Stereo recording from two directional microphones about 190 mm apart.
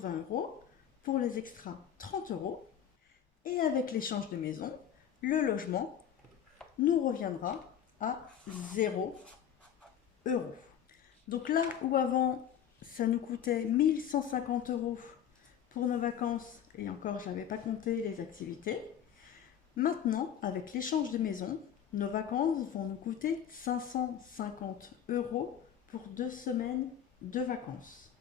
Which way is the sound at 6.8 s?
45° left (ahead or behind).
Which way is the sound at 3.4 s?
45° left (ahead or behind).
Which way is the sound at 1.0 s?
45° left (ahead or behind).